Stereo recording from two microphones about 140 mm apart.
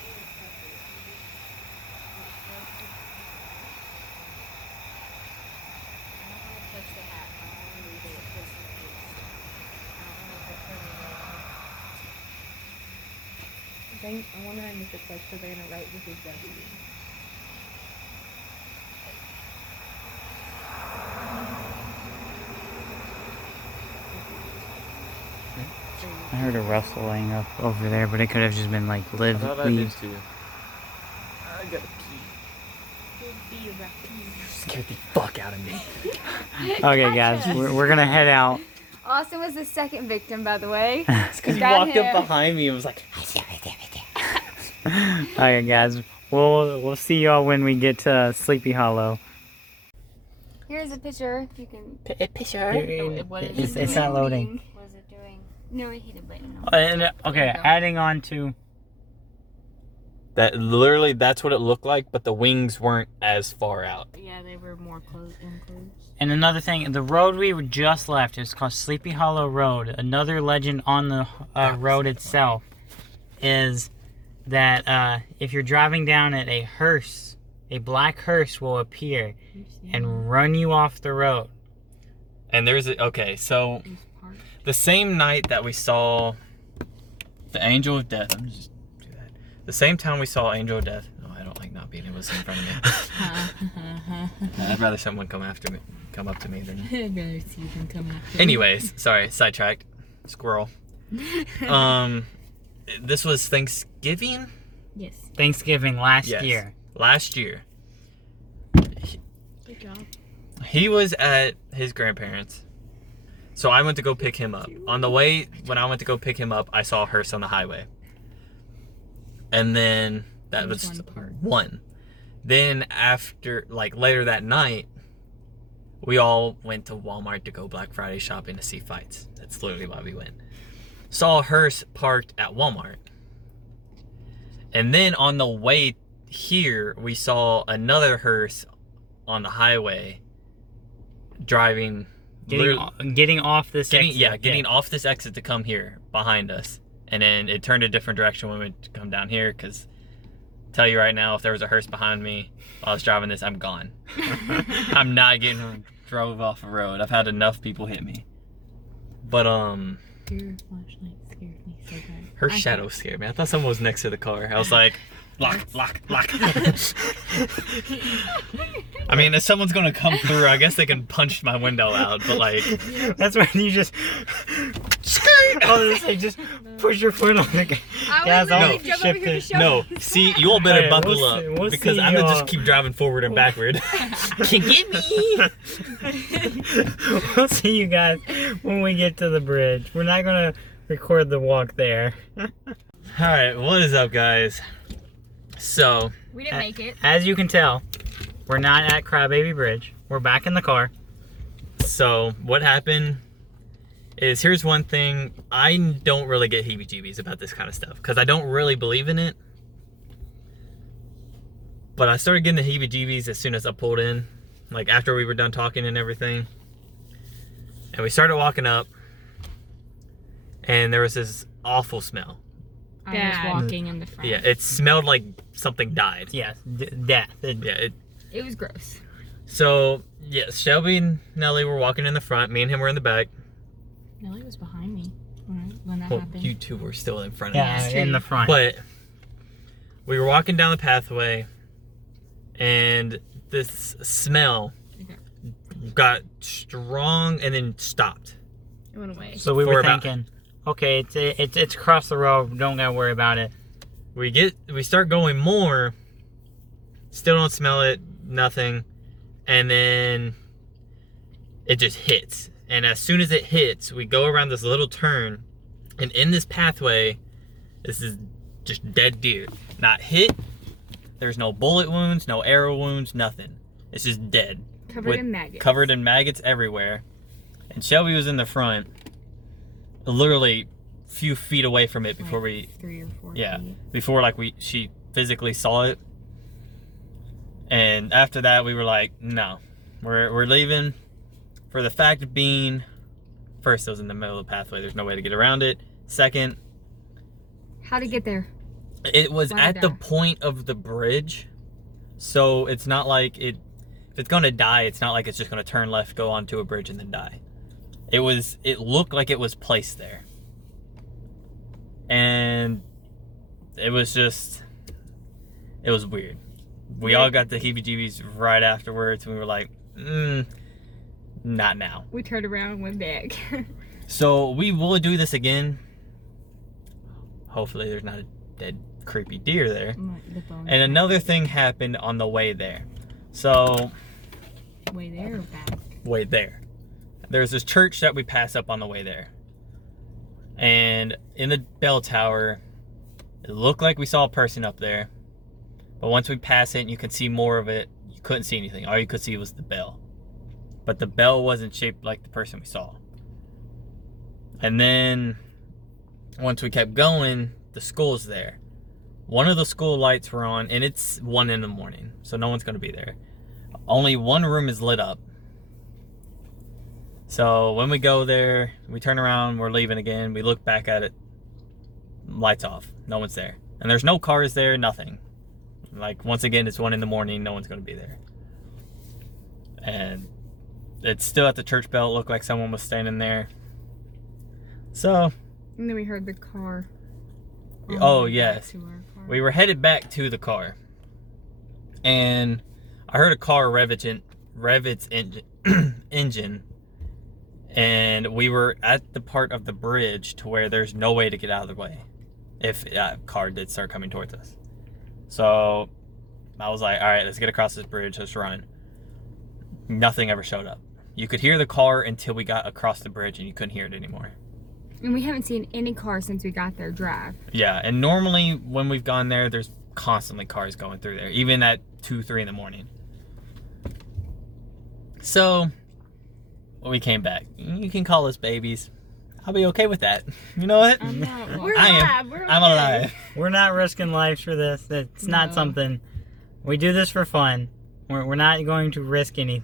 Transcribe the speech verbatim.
I wonder if it's like Savannah Wright with a W. I heard a rustling up over there, but it could have just been like live leaves. I, I got a key. You scared the fuck out of me. Okay, guys, we're we're gonna head out. Austin was the second victim, by the way. It's because he walked him. up behind me and was like, alright, guys, we'll we'll see y'all when we get to Sleepy Hollow. Here's a picture. If you can. A picture. It, what is it's, it it's not loading. What is it doing? No, I hit a button. Uh, and, okay, adding on to. That literally, that's what it looked like, but the wings weren't as far out. Yeah, they were more close enclosed. And another thing, the road we just left is called Sleepy Hollow Road. Another legend on the uh, road itself is that uh, if you're driving down it, a hearse, a black hearse will appear and run you off the road. And there's a, okay, so the same night that we saw the Angel of Death, I'm just do that. The same time we saw Angel of Death. Oh, I don't like not being able to see in front of me. I'd rather someone come after me, come up to me than. I'd rather see them come after me. Anyways, sorry, sidetracked. Squirrel. um, this was Thanksgiving. Yes. Thanksgiving last yes. year. Last year. Good job. He was at his grandparents'. So I went to go pick him up. On the way, when I went to go pick him up, I saw a hearse on the highway. And then that was, was one, part. one. Then after, like later that night, we all went to Walmart to go Black Friday shopping to see fights. That's literally why we went. Saw a hearse parked at Walmart. And then on the way here, we saw another hearse on the highway driving... Getting, getting off this getting, exit. Yeah, getting yeah. off this exit to come here behind us. And then it turned a different direction when we come down here, because tell you right now, if there was a hearse behind me while I was driving this, I'm gone. I'm not getting drove off the road. I've had enough people hit me. But, um... Your flashlight scared me so bad. Her I shadow think... scared me. I thought someone was next to the car. I was like... Lock, lock, lock. I mean, if someone's gonna come through, I guess they can punch my window out, but like... That's when you just... Oh, they just push your foot on the gas. I was no, jump over here to show no. See, you all better right, buckle we'll up, we'll because I'm gonna just keep driving forward and backward. Can get me! We'll see you guys when we get to the bridge. We're not gonna record the walk there. Alright, what is up, guys? So, we didn't make it. As you can tell, we're not at Crybaby Bridge. We're back in the car. So, what happened is, here's one thing. I don't really get heebie-jeebies about this kind of stuff, because I don't really believe in it. But I started getting the heebie-jeebies as soon as I pulled in. Like, after we were done talking and everything. And we started walking up. And there was this awful smell. I Bad. was walking in the front. Yeah, it smelled like something died. Yes, d death. It, yeah, it, it was gross. So, yeah, Shelby and Nelly were walking in the front. Me and him were in the back. Nelly was behind me when, I, when that well, happened. You two were still in front of me. Yeah, in the front. But We were walking down the pathway, and this smell okay. got strong and then stopped. It went away. So we were thinking, about, okay, it's it's it's across the road. Don't gotta worry about it. We get we start going more. Still don't smell it. Nothing. And then it just hits. And as soon as it hits, we go around this little turn. And in this pathway, this is just dead deer. Not hit. There's no bullet wounds, no arrow wounds, nothing. It's just dead. Covered in maggots. Covered in maggots everywhere. And Shelby was in the front, literally a few feet away from it before like we... Three or four Yeah. Feet. Before like we she physically saw it. And after that, we were like, no. We're, we're leaving. For the fact being, first, it was in the middle of the pathway. There's no way to get around it. Second... How to get there? It was Why at the point of the bridge. So it's not like it... If it's going to die, it's not like it's just going to turn left, go onto a bridge, and then die. It was... It looked like it was placed there. And... It was just... It was weird. We yeah. all got the heebie-jeebies right afterwards, and we were like, mm, not now. We turned around and went back. So we will do this again. Hopefully there's not a dead, creepy deer there. And another thing happened on the way there. So... Way there or back? Way there. There's this church that we pass up on the way there. And in the bell tower, it looked like we saw a person up there. But once we pass it and you could see more of it, you couldn't see anything. All you could see was the bell. But the bell wasn't shaped like the person we saw. And then, once we kept going, the school's there. One of the school lights were on, and it's one in the morning, so no one's going to be there. Only one room is lit up. So when we go there, we turn around, we're leaving again. We look back at it, lights off. No one's there. And there's no cars there, nothing. Like, once again, it's one in the morning, no one's going to be there. And it's still at the church bell. It looked like someone was standing there. So. And then we heard the car. Oh, yes. We were headed back to the car. And I heard a car rev its, rev its engine, engine. And we were at the part of the bridge to where there's no way to get out of the way if a car did start coming towards us. So I was like, all right, let's get across this bridge. Let's run. Nothing ever showed up. You could hear the car until we got across the bridge and you couldn't hear it anymore. And we haven't seen any cars since we got there drive. Yeah, and normally when we've gone there, there's constantly cars going through there, even at two, three in the morning. So we came back. You can call us babies. I'll be okay with that. You know what? I'm not, we're I alive. Am. We're I'm alive. alive. We're not risking lives for this. It's no. not something. We do this for fun. We're, we're not going to risk anything.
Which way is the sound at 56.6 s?
10° left (ahead or behind).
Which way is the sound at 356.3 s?
30° left (ahead or behind).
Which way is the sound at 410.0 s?
25° left (ahead or behind).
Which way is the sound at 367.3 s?
25° left (ahead or behind).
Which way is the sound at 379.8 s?
35° left (ahead or behind).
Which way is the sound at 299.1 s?
25° left (ahead or behind).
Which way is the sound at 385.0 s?
25° left (ahead or behind).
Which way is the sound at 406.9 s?
30° left (ahead or behind).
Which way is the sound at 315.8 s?
30° left (ahead or behind).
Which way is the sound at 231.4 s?
30° left (ahead or behind).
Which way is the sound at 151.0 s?
30° left (ahead or behind).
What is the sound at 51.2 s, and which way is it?
A woman's voice, 15° left (ahead or behind).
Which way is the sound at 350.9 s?
30° left (ahead or behind).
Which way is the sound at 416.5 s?
15° left (ahead or behind).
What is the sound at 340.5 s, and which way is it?
A man's voice, 30° left (ahead or behind).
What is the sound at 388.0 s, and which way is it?
Speech, 30° left (ahead or behind).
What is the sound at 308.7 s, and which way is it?
Speech, 30° left (ahead or behind).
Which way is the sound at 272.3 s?
30° left (ahead or behind).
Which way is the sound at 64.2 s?
15° left (ahead or behind).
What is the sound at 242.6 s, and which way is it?
Speech, 25° left (ahead or behind).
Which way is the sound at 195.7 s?
25° left (ahead or behind).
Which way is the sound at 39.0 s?
20° right (ahead or behind).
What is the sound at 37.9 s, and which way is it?
Speech, 25° left (ahead or behind).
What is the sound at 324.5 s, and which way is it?
A man's voice, 30° left (ahead or behind).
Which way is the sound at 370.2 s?
30° left (ahead or behind).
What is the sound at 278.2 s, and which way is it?
Speech, 30° left (ahead or behind).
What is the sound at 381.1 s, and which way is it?
Speech, 30° left (ahead or behind).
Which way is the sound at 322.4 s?
90° right.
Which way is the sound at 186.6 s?
15° right (ahead or behind).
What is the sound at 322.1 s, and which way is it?
Speech, 15° left (ahead or behind).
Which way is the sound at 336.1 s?
25° left (ahead or behind).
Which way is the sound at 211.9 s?
30° left (ahead or behind).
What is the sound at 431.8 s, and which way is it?
Speech, 25° left (ahead or behind).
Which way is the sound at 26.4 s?
Centre (ahead or behind).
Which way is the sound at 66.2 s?
10° left (ahead or behind).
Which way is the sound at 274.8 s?
20° left (ahead or behind).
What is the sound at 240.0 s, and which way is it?
Speech, 25° left (ahead or behind).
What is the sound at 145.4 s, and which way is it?
Speech, 30° left (ahead or behind).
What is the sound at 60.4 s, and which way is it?
Speech, 25° left (ahead or behind).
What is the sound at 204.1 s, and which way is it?
Speech, 25° left (ahead or behind).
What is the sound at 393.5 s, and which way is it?
Speech, 25° left (ahead or behind).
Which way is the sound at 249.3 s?
10° right (ahead or behind).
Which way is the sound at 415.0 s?
15° left (ahead or behind).